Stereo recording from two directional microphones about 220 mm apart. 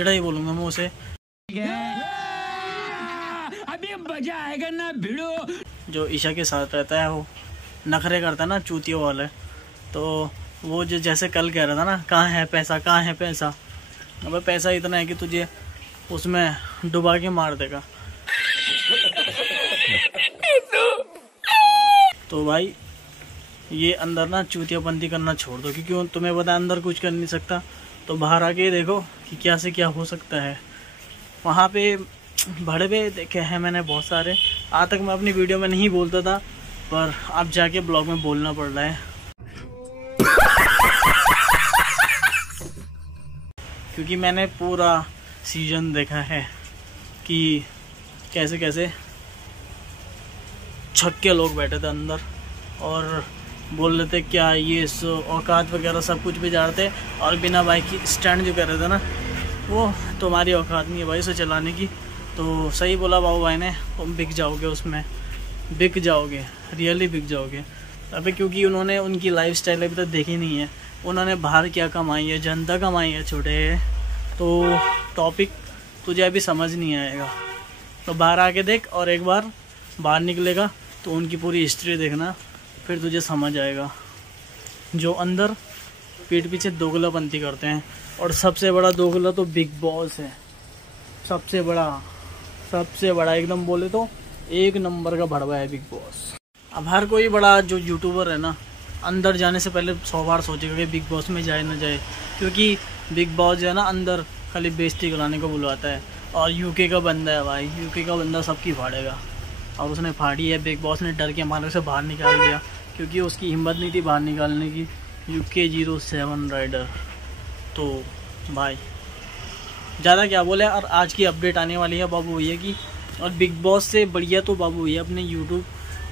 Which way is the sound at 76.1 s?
5° left (ahead or behind).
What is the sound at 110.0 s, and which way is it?
Speech, 5° left (ahead or behind).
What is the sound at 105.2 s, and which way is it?
Speech, 5° left (ahead or behind).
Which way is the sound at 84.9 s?
10° left (ahead or behind).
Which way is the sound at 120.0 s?
5° left (ahead or behind).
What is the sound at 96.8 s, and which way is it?
A man's voice, 5° left (ahead or behind).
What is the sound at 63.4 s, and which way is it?
Speech, 5° left (ahead or behind).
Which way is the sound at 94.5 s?
5° left (ahead or behind).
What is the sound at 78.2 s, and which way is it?
Speech, 5° left (ahead or behind).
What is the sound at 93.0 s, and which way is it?
Speech, 10° left (ahead or behind).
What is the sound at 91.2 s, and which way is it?
Speech, 10° left (ahead or behind).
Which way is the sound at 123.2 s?
5° left (ahead or behind).